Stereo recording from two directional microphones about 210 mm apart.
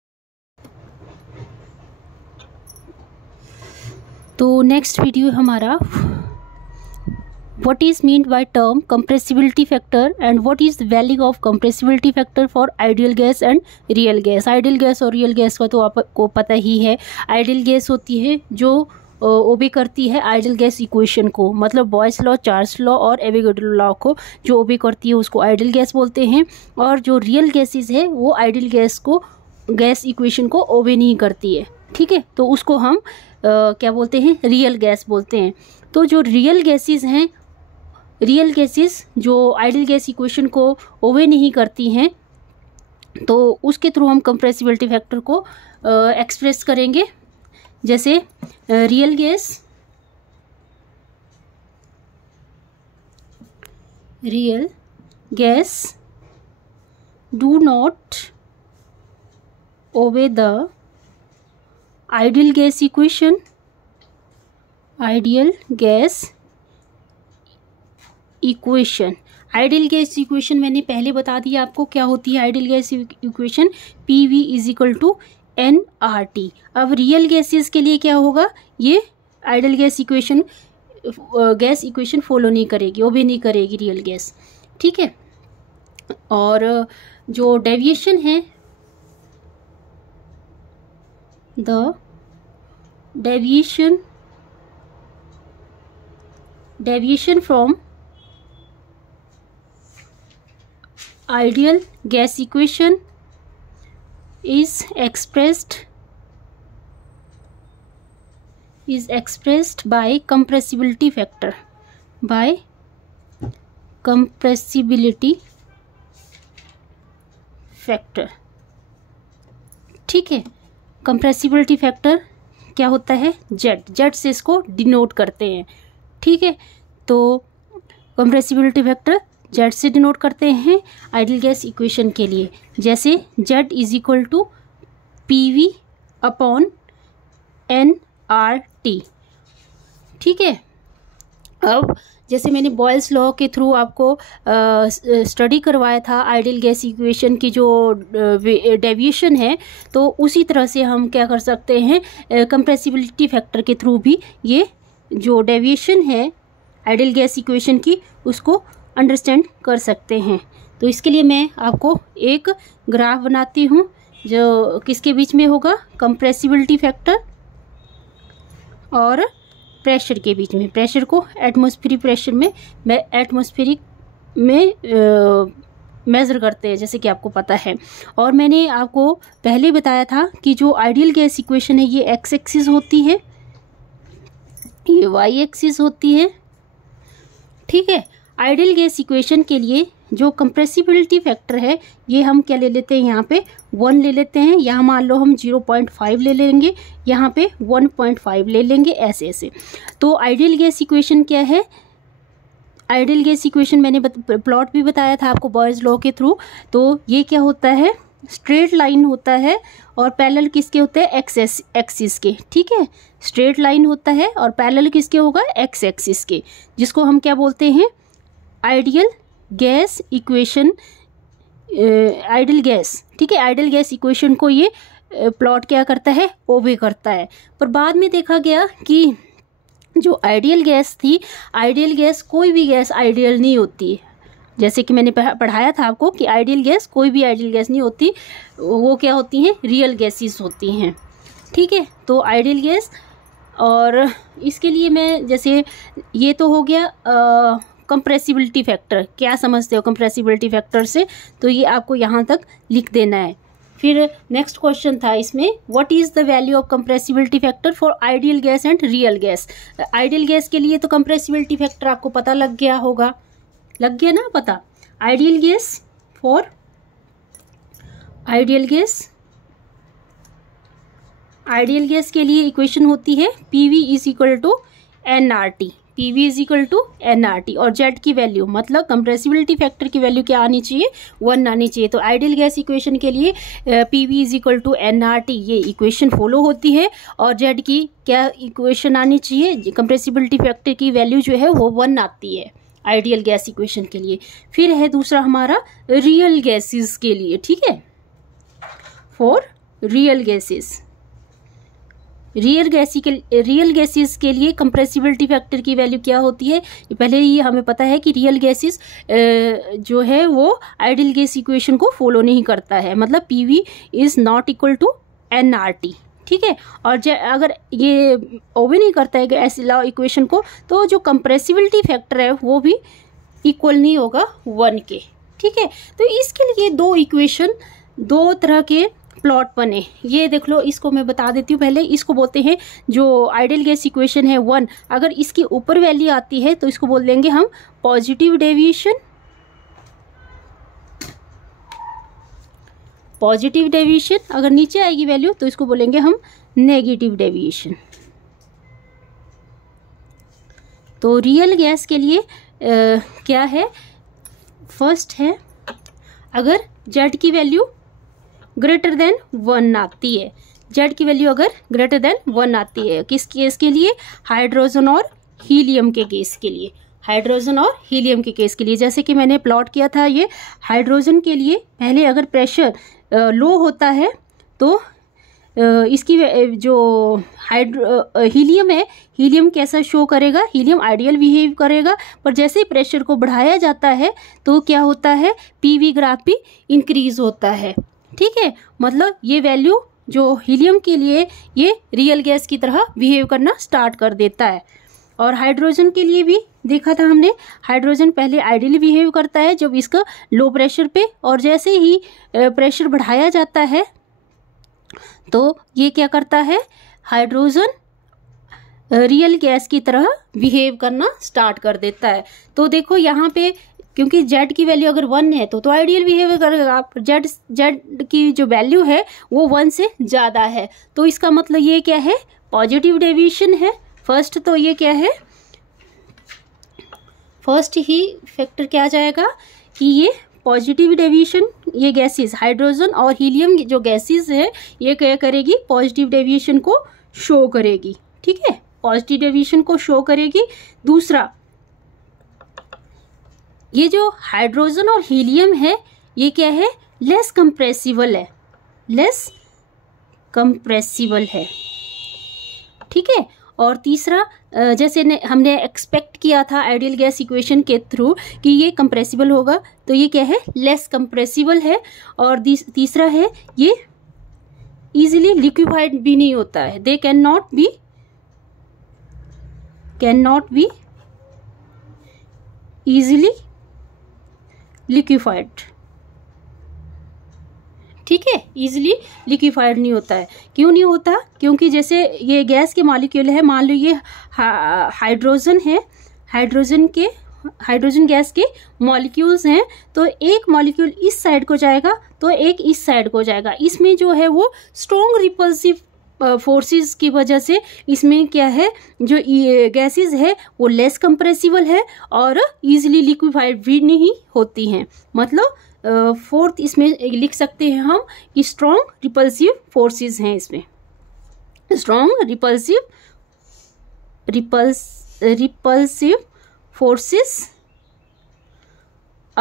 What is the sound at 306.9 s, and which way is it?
A woman's voice, 45° right (ahead or behind).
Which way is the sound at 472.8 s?
50° right (ahead or behind).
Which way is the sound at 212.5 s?
45° right (ahead or behind).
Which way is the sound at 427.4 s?
35° right (ahead or behind).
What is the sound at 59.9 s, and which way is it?
A woman's voice, 50° right (ahead or behind).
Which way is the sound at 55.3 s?
50° right (ahead or behind).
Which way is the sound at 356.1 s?
40° right (ahead or behind).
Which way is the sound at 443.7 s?
50° right (ahead or behind).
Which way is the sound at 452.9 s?
50° right (ahead or behind).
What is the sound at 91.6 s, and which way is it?
Speech, 55° right (ahead or behind).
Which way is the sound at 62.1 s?
50° right (ahead or behind).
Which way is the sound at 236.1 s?
50° right (ahead or behind).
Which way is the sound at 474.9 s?
50° right (ahead or behind).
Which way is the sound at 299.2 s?
50° right (ahead or behind).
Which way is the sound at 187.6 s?
35° right (ahead or behind).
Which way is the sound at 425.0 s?
45° right (ahead or behind).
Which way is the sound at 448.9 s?
50° right (ahead or behind).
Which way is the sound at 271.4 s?
50° right (ahead or behind).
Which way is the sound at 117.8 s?
50° right (ahead or behind).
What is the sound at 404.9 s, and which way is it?
Speech, 50° right (ahead or behind).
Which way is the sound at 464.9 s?
50° right (ahead or behind).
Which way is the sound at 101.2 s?
50° right (ahead or behind).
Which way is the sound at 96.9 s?
55° right (ahead or behind).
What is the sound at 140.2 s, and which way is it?
A woman's voice, 50° right (ahead or behind).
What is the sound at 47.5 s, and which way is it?
A woman's voice, 50° right (ahead or behind).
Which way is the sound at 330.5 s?
35° right (ahead or behind).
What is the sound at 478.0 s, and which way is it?
Speech, 35° right (ahead or behind).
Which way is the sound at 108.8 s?
50° right (ahead or behind).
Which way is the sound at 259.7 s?
40° right (ahead or behind).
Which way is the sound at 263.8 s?
50° right (ahead or behind).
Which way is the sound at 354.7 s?
50° right (ahead or behind).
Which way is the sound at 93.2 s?
50° right (ahead or behind).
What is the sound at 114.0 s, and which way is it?
A woman's voice, 50° right (ahead or behind).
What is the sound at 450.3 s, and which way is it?
Speech, 50° right (ahead or behind).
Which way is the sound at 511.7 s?
55° right (ahead or behind).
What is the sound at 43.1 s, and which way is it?
Speech, 55° right (ahead or behind).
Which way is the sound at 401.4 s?
50° right (ahead or behind).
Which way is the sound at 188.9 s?
50° right (ahead or behind).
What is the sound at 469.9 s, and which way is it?
Speech, 50° right (ahead or behind).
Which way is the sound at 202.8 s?
50° right (ahead or behind).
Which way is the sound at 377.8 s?
45° right (ahead or behind).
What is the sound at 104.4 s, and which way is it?
A woman's voice, 50° right (ahead or behind).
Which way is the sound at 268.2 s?
50° right (ahead or behind).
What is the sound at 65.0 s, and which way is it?
A woman's voice, 50° right (ahead or behind).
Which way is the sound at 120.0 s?
50° right (ahead or behind).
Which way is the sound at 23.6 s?
50° right (ahead or behind).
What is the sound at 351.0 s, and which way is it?
Speech, 50° right (ahead or behind).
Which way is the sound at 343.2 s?
35° right (ahead or behind).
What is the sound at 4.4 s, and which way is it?
Speech, 45° right (ahead or behind).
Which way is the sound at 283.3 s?
40° right (ahead or behind).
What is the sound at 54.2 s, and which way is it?
A woman's voice, 35° right (ahead or behind).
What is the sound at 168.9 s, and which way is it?
Speech, 50° right (ahead or behind).